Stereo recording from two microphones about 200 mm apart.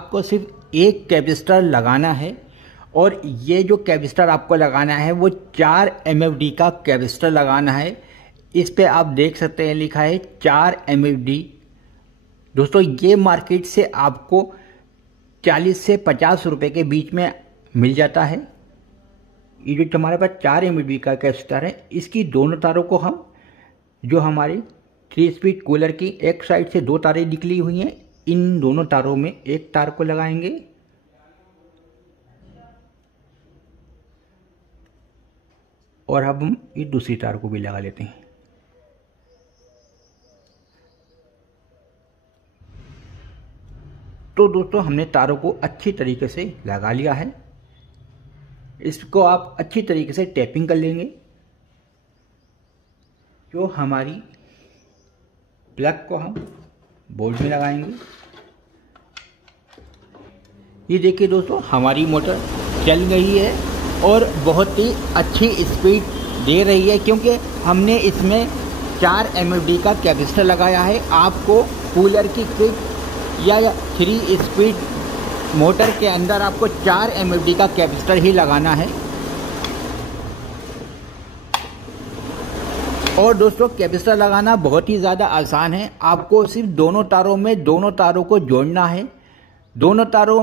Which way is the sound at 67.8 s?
35° right (ahead or behind).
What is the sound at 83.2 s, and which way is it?
A man's voice, 45° right (ahead or behind).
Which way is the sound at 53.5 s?
55° right (ahead or behind).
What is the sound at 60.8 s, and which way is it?
A man's voice, 50° right (ahead or behind).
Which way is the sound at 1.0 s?
50° right (ahead or behind).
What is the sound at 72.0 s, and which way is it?
A man's voice, 20° right (ahead or behind).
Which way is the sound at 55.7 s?
45° right (ahead or behind).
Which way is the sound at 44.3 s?
50° right (ahead or behind).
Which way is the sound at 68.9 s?
15° right (ahead or behind).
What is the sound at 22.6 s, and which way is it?
A man's voice, 45° right (ahead or behind).